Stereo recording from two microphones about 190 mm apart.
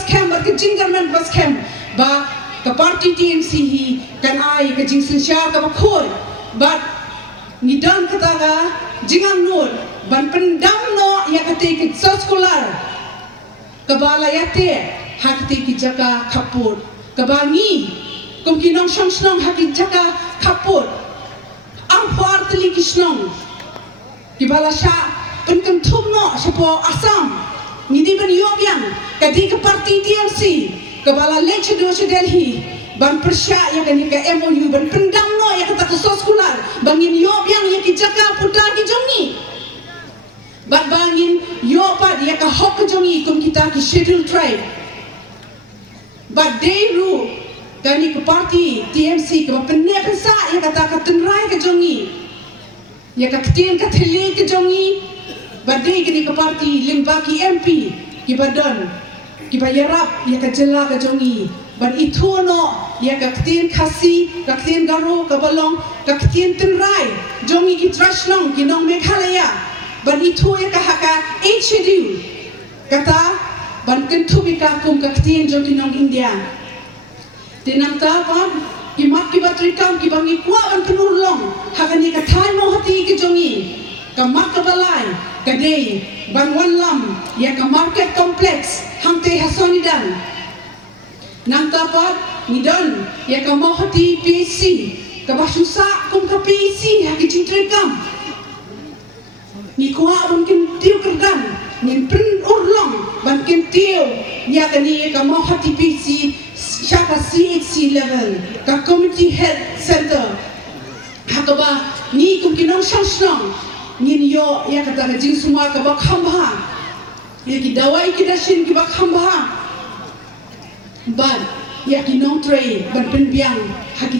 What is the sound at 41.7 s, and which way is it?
A woman's voice, 55° right (ahead or behind).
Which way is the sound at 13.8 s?
55° right (ahead or behind).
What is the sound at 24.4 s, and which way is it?
A man's voice, 55° right (ahead or behind).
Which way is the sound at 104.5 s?
55° right (ahead or behind).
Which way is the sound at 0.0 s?
55° right (ahead or behind).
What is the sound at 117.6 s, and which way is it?
Speech, 55° right (ahead or behind).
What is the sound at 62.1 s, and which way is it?
Speech, 55° right (ahead or behind).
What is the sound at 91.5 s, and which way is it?
A woman's voice, 55° right (ahead or behind).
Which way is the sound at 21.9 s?
55° right (ahead or behind).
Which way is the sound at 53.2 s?
55° right (ahead or behind).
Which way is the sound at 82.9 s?
55° right (ahead or behind).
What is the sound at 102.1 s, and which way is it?
A woman's voice, 55° right (ahead or behind).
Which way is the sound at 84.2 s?
55° right (ahead or behind).